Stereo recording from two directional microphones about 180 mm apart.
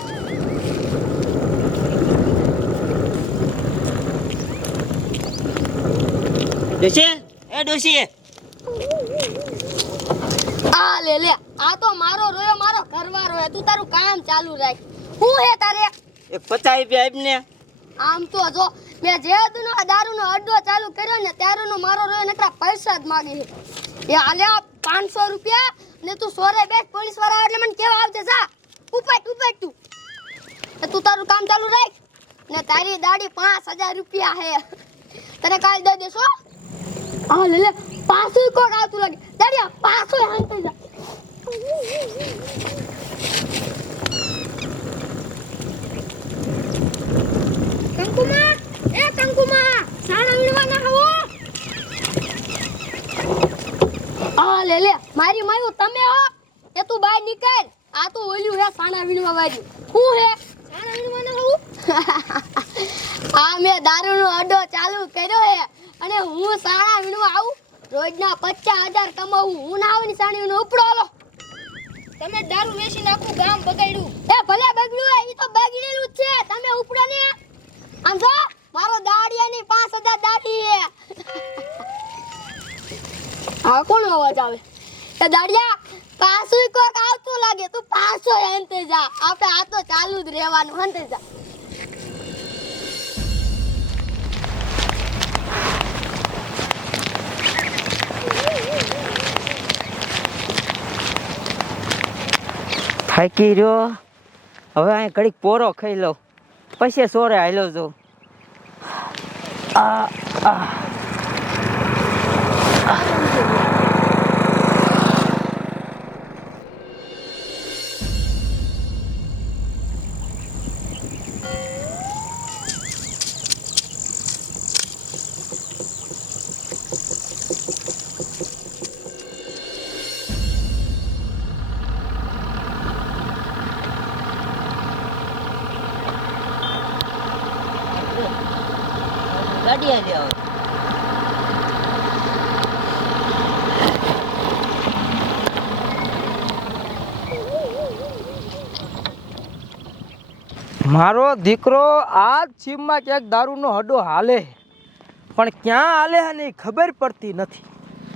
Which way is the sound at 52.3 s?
10° left (ahead or behind).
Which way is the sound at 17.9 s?
20° left (ahead or behind).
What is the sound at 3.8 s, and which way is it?
Clip-clop, 10° left (ahead or behind).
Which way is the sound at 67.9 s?
25° left (ahead or behind).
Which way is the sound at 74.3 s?
25° left (ahead or behind).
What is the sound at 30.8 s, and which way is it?
A child's voice, 20° left (ahead or behind).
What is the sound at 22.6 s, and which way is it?
A woman's voice, 20° left (ahead or behind).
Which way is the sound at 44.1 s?
5° right (ahead or behind).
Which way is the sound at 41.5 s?
45° left (ahead or behind).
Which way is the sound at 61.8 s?
20° left (ahead or behind).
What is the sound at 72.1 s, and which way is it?
Speech, 45° left (ahead or behind).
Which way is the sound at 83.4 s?
25° left (ahead or behind).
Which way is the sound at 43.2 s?
45° left (ahead or behind).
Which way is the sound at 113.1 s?
10° left (ahead or behind).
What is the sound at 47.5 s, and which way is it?
Vehicle, 10° left (ahead or behind).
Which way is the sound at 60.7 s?
45° left (ahead or behind).